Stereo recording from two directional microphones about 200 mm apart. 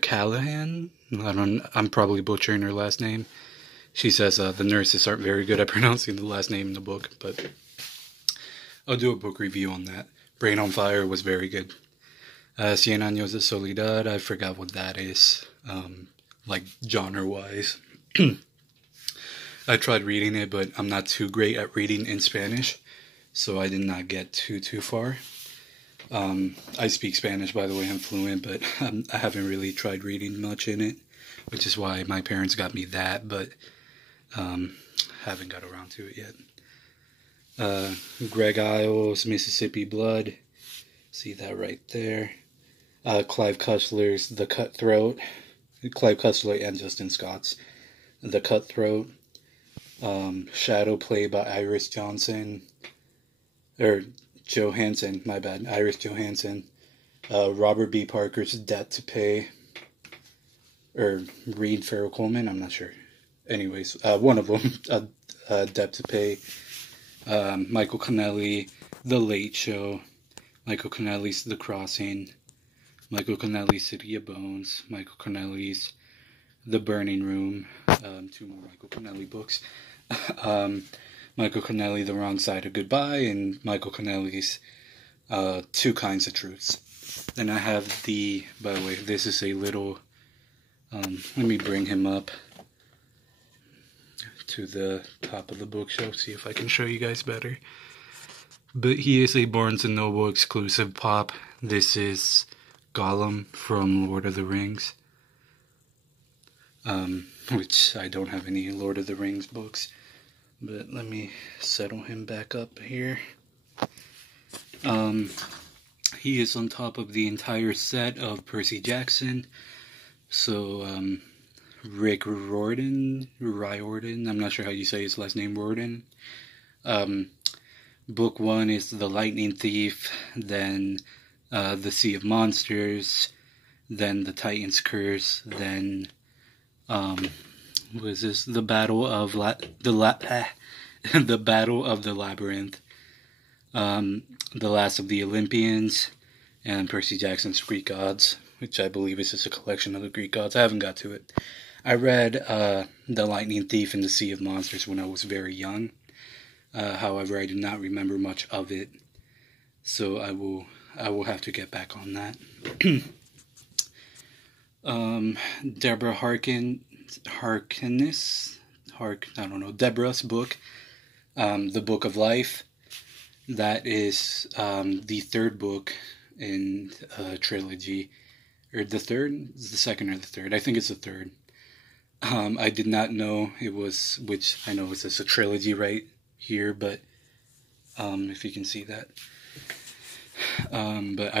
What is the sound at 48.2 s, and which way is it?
Speech, 10° right (ahead or behind).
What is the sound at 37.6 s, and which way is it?
Speech, 5° left (ahead or behind).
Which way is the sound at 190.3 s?
5° left (ahead or behind).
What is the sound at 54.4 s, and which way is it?
Speech, 25° right (ahead or behind).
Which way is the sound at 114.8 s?
Centre (ahead or behind).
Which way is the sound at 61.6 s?
20° right (ahead or behind).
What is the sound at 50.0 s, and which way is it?
Speech, 25° right (ahead or behind).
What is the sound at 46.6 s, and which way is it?
Speech, 10° right (ahead or behind).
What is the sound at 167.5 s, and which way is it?
Speech, centre (ahead or behind).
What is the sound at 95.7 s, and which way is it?
Speech, 5° left (ahead or behind).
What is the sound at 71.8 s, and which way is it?
Speech, centre (ahead or behind).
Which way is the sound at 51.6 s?
15° right (ahead or behind).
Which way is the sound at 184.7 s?
20° right (ahead or behind).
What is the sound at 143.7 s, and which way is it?
Speech, centre (ahead or behind).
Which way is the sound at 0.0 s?
5° right (ahead or behind).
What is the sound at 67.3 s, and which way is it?
Speech, centre (ahead or behind).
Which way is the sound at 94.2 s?
10° left (ahead or behind).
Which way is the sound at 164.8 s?
Centre (ahead or behind).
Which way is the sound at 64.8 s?
15° right (ahead or behind).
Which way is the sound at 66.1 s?
15° right (ahead or behind).